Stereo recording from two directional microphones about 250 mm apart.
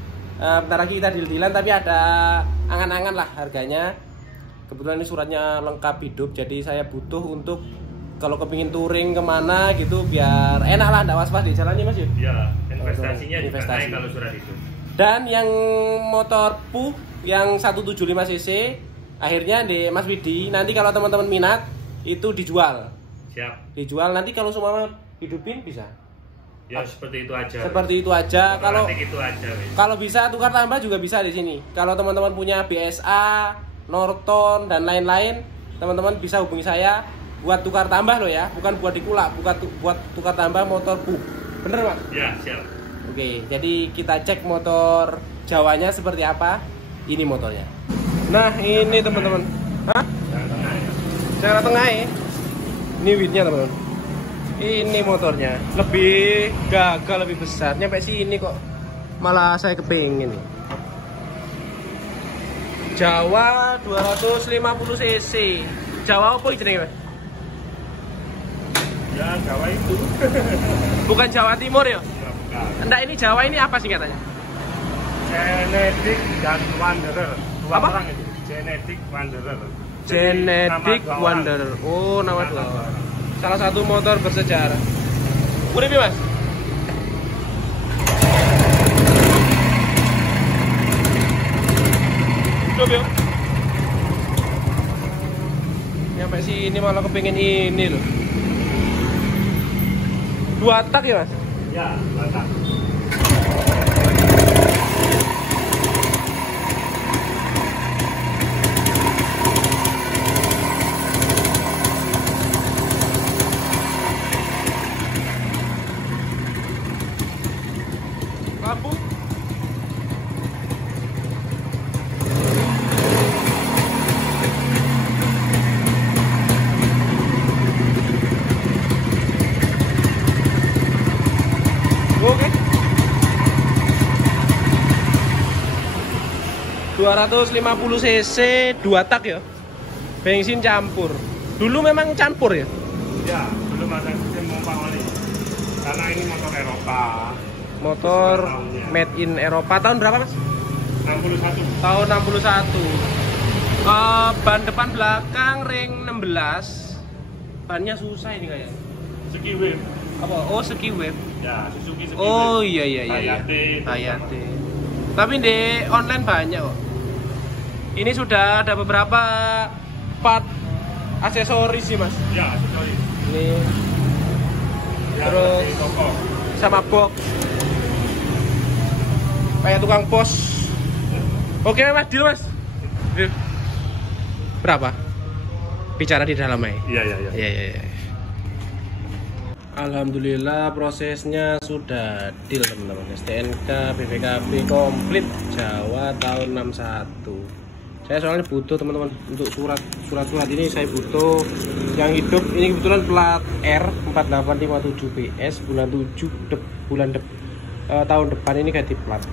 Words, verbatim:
uh, bentar lagi kita deal-dealan, tapi ada angan-angan lah harganya. Kebetulan ini suratnya lengkap hidup, jadi saya butuh untuk kalau kepingin touring kemana gitu biar enak lah, nggak was-was di jalannya Mas. Iya, investasinya oh, juga naik kalau surat hidup. Dan yang motor Puh yang seratus tujuh puluh lima cc akhirnya di Mas Widi, nanti kalau teman-teman minat itu dijual. Siap. Dijual nanti kalau semua hidupin bisa. Ya seperti itu aja. Seperti itu aja. Kalau itu aja, kalau bisa tukar tambah juga bisa di sini. Kalau teman-teman punya B S A, Norton dan lain-lain, teman-teman bisa hubungi saya buat tukar tambah loh ya, bukan buat dikulak, bukan buat tukar tambah motor Puh. Bener Pak? Ya, siap. Oke, jadi kita cek motor Jawanya seperti apa. Ini motornya. Nah, ini teman-teman. Hah? Jalan tengah ya. Jalan tengah ya. Ini widthnya teman-teman. Ini motornya. Lebih gagal, lebih besar. Nyampe sini kok. Malah saya kepingin nih. Jawa dua ratus lima puluh cc. Jawa apa jenenge, Mas? Ya, Jawa itu. Bukan Jawa Timur ya? Bukan. Enggak, ini Jawa ini apa sih katanya? Genetic dan Wanderer. Dua apa? Orang itu. Genetic Wanderer. Genetic Wanderer. Oh, nama dua orang. Salah satu motor bersejarah. Udah nih, Mas? Coba yuk. Nyampe sini malah kepingin ini loh. Dua tak ya Mas? Ya, dua tak. Lampu. dua ratus lima puluh cc, dua tak ya. Bensin campur. Dulu memang campur ya? Ya, dulu masang sistem pompa oli. Karena ini motor Eropa. Motor made in Eropa. Tahun berapa, Mas? enam puluh satu. Tahun enam puluh satu. Uh, ban depan belakang ring enam belas. Bannya susah ini kayaknya. Ski Wave. Apa? Oh, Ski Wave. Ya, Suzuki Ski Wave. Oh iya iya iya. Hayate. Hayate. Tapi di online banyak kok. Ini sudah ada beberapa part aksesoris sih Mas. Ya, aksesoris. Ini. Ya, terus sama box. Kayak tukang pos. Oke Mas, deal Mas. Deal. Berapa? Bicara di dalam aja. Iya iya iya. Iya iya iya. Alhamdulillah prosesnya sudah deal teman-teman. S T N K, B P K B komplit Jawa tahun enam puluh satu. Saya soalnya butuh teman-teman untuk surat surat-surat ini saya butuh yang hidup. Ini kebetulan plat R empat delapan lima tujuh B S bulan tujuh de, bulan de, uh, tahun depan ini ganti plat.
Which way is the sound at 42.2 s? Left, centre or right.
Centre.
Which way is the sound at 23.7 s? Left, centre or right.
Centre.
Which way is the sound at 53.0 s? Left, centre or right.
Centre.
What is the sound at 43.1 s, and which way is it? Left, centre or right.
A man's voice, centre.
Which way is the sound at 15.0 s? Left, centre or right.
Centre.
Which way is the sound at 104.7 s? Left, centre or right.
Centre.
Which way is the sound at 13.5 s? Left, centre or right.
Centre.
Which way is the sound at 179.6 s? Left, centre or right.
Centre.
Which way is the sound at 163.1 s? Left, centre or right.
Left.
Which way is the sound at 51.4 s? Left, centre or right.
Centre.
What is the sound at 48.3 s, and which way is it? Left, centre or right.
Speech, centre.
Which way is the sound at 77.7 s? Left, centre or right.
Centre.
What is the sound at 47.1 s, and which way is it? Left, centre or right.
Speech, centre.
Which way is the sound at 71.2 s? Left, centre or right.
Centre.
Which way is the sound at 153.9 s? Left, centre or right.
Centre.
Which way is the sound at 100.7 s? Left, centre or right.
Centre.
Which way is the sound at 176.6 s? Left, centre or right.
Centre.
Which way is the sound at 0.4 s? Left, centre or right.
Centre.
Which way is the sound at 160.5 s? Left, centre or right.
Centre.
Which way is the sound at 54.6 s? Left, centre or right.
Centre.